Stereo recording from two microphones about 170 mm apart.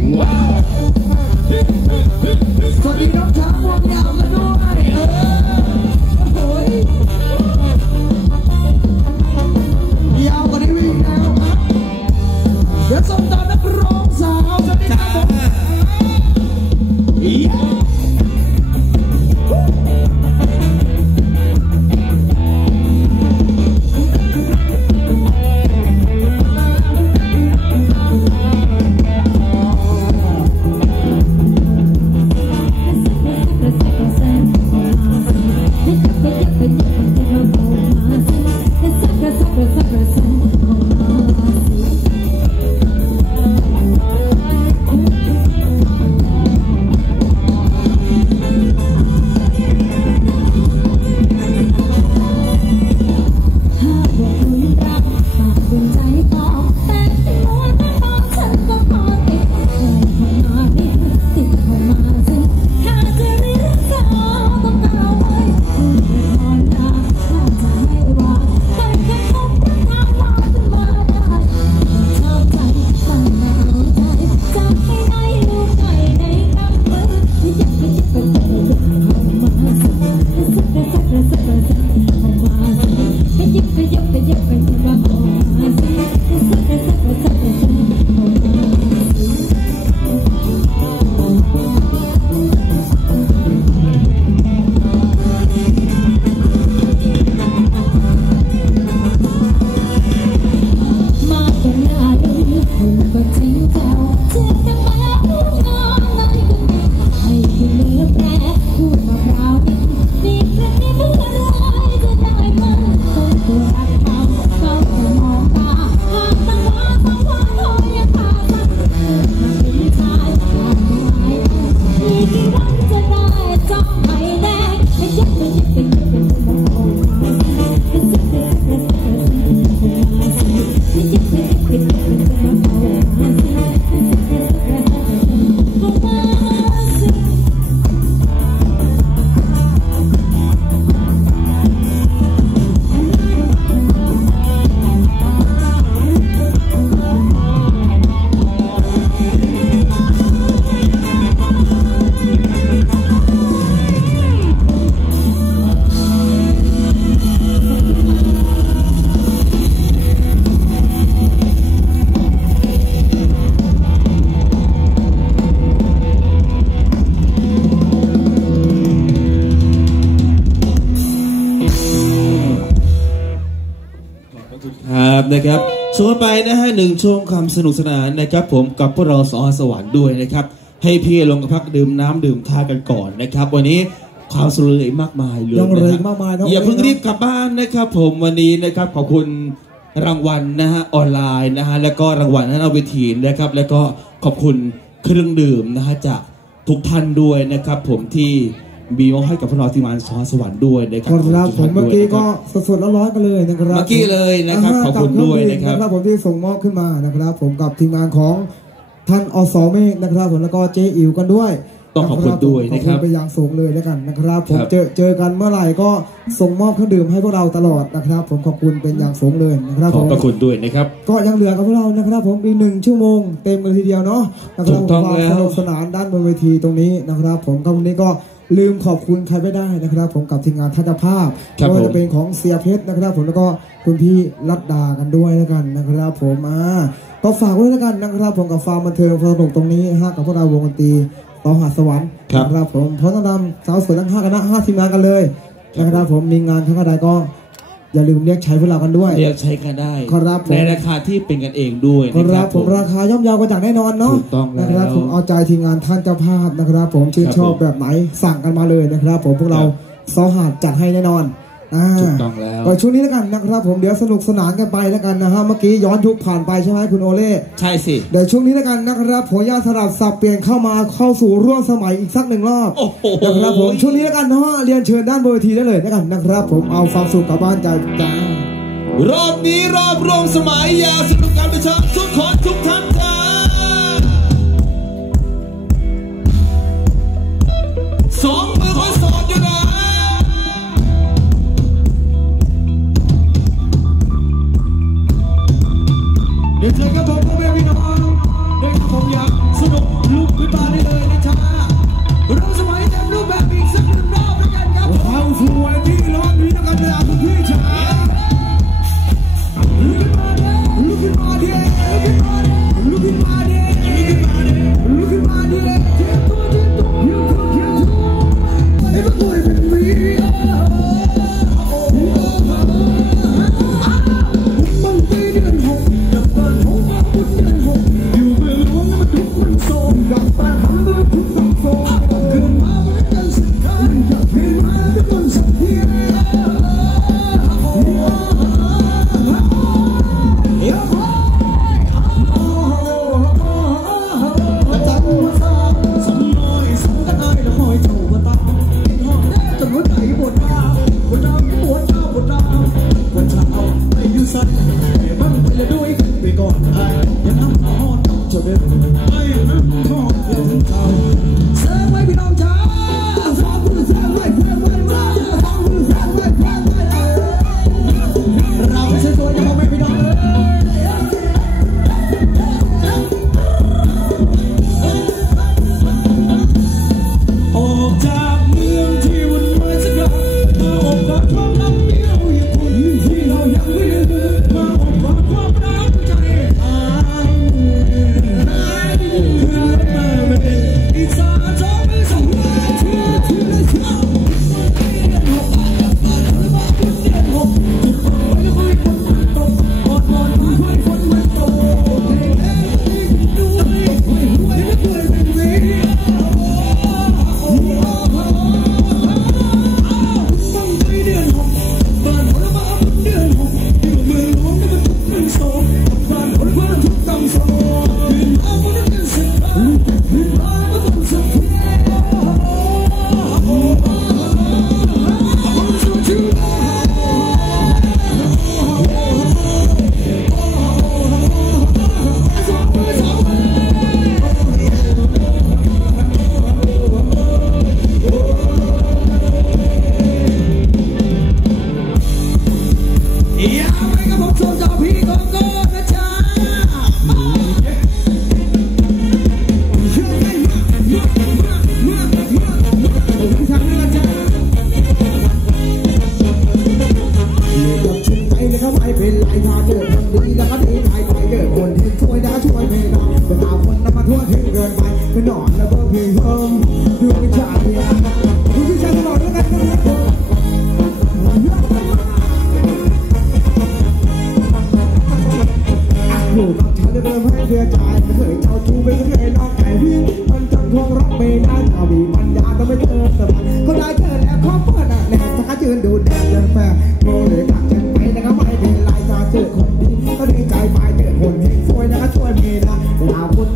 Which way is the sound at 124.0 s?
35° left (ahead or behind).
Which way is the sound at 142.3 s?
35° left (ahead or behind).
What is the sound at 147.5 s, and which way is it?
Music, 35° left (ahead or behind).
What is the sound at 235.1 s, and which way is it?
A man's voice, 40° left (ahead or behind).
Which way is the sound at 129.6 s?
40° left (ahead or behind).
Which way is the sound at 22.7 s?
35° left (ahead or behind).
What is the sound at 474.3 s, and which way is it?
Music, 40° left (ahead or behind).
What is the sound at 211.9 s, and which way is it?
A man's voice, 40° left (ahead or behind).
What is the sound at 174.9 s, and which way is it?
Speech, 40° left (ahead or behind).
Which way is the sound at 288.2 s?
40° left (ahead or behind).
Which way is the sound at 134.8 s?
35° left (ahead or behind).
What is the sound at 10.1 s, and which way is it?
Music, 35° left (ahead or behind).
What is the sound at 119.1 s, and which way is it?
Music, 40° left (ahead or behind).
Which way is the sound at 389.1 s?
35° left (ahead or behind).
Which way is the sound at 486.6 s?
40° left (ahead or behind).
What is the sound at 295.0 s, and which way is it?
Music, 40° left (ahead or behind).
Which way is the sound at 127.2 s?
40° left (ahead or behind).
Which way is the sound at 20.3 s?
35° left (ahead or behind).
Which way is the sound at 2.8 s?
35° left (ahead or behind).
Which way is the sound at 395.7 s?
35° left (ahead or behind).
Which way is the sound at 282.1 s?
40° left (ahead or behind).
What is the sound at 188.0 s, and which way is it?
A man's voice, 40° left (ahead or behind).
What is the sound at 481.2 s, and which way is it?
Music, 40° left (ahead or behind).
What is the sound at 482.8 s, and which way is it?
Music, 40° left (ahead or behind).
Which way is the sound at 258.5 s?
40° left (ahead or behind).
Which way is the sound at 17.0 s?
35° left (ahead or behind).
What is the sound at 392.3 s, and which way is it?
Music, 40° left (ahead or behind).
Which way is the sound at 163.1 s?
35° left (ahead or behind).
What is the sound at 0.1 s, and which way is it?
Music, 30° left (ahead or behind).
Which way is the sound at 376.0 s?
35° left (ahead or behind).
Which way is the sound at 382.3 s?
35° left (ahead or behind).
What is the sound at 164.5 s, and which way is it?
Music, 35° left (ahead or behind).